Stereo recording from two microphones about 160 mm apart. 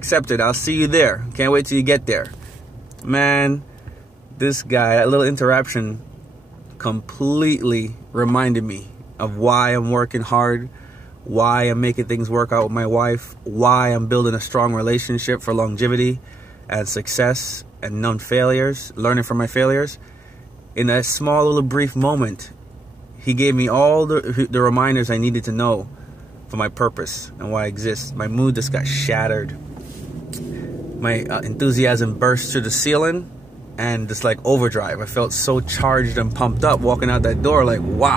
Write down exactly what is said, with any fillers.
Accepted. I'll see you there. Can't wait till you get there. Man, this guy, that little interruption completely reminded me of why I'm working hard, why I'm making things work out with my wife, why I'm building a strong relationship for longevity and success and non-failures, learning from my failures. In that small little brief moment, he gave me all the, the reminders I needed to know for my purpose and why I exist. My mood just got shattered. My uh, enthusiasm burst through the ceiling and just like overdrive. I felt so charged and pumped up walking out that door, like, wow.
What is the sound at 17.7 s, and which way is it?
Speech, 10° left (ahead or behind).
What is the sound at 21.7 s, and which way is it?
Speech, 15° left (ahead or behind).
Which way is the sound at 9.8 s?
15° left (ahead or behind).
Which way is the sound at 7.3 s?
15° left (ahead or behind).